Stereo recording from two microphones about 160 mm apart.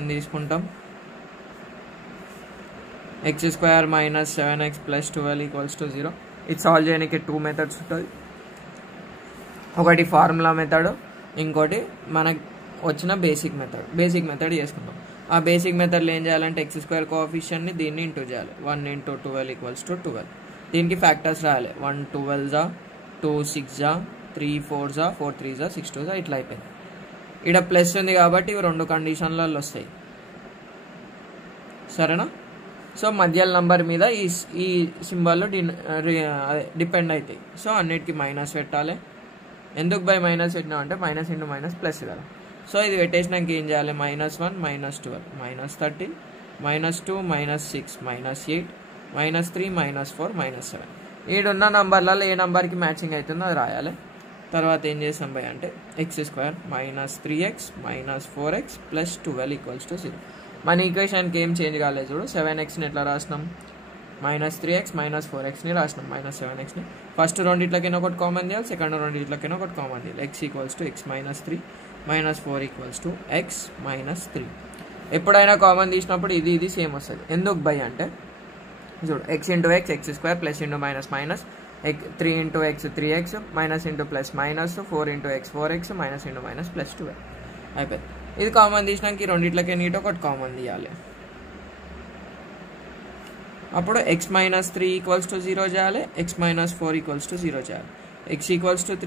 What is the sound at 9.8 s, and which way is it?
Speech, 15° right (ahead or behind).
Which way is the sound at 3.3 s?
40° right (ahead or behind).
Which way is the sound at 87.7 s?
40° right (ahead or behind).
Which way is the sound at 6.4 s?
15° right (ahead or behind).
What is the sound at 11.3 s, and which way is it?
A man's voice, 35° right (ahead or behind).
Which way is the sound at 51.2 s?
20° right (ahead or behind).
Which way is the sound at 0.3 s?
45° right (ahead or behind).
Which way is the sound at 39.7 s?
40° right (ahead or behind).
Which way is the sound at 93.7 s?
45° right (ahead or behind).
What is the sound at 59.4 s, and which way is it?
Speech, 40° right (ahead or behind).